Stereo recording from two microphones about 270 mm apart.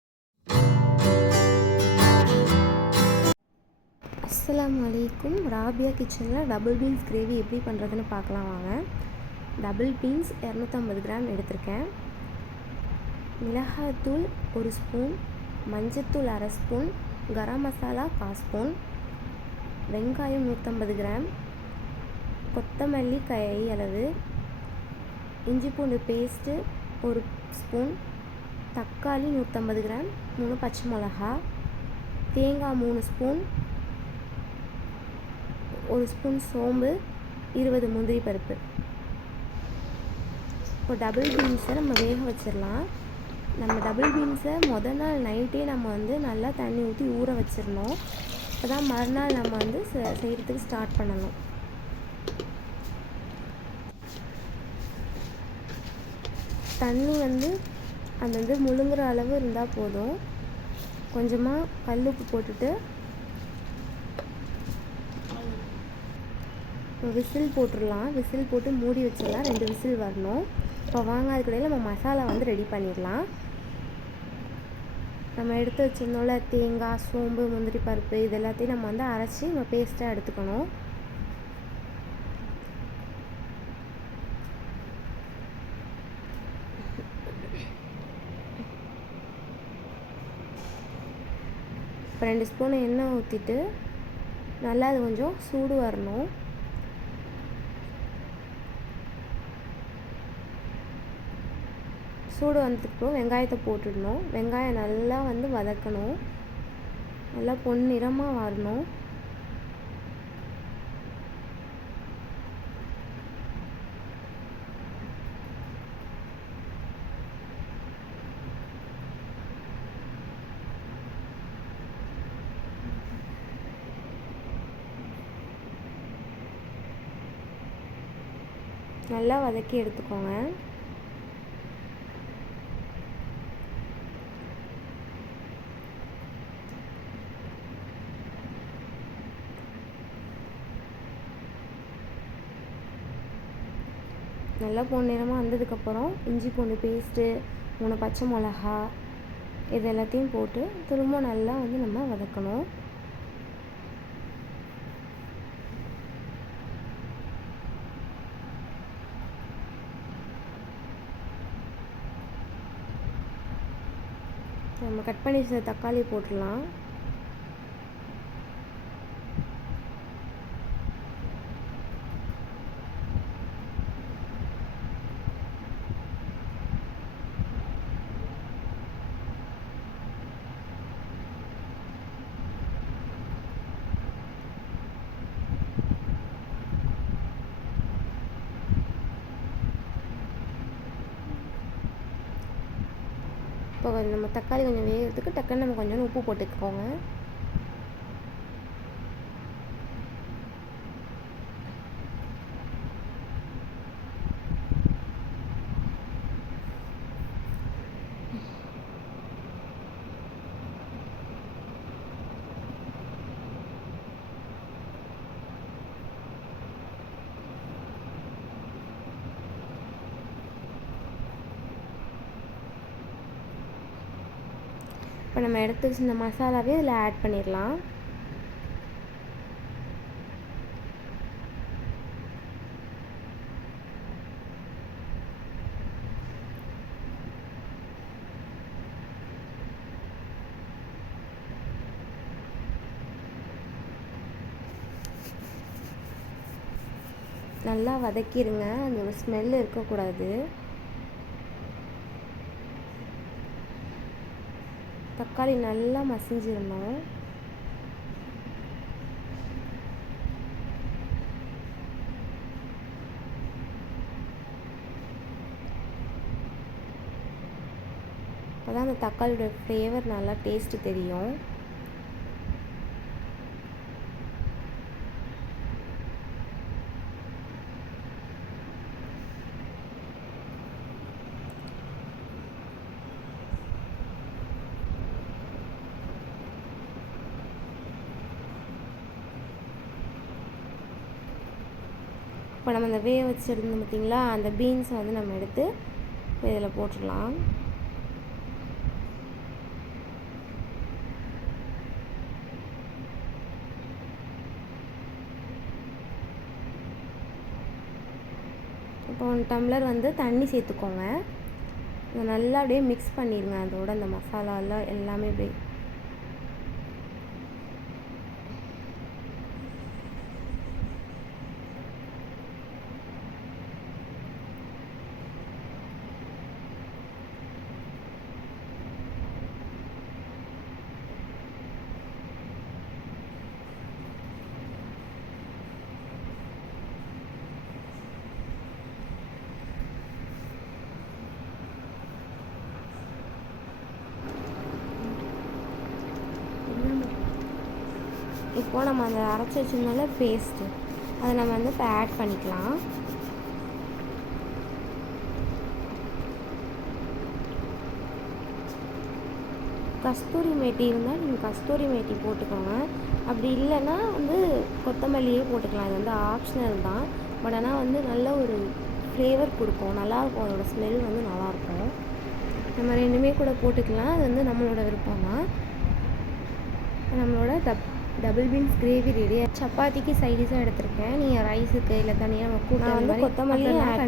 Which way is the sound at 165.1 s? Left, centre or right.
Centre.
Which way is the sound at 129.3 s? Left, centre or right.
Centre.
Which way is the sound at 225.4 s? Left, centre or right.
Centre.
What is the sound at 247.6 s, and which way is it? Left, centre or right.
A woman's voice, centre.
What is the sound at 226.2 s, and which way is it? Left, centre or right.
A woman's voice, centre.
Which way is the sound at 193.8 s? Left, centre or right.
Centre.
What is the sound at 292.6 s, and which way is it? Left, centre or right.
A woman's voice, centre.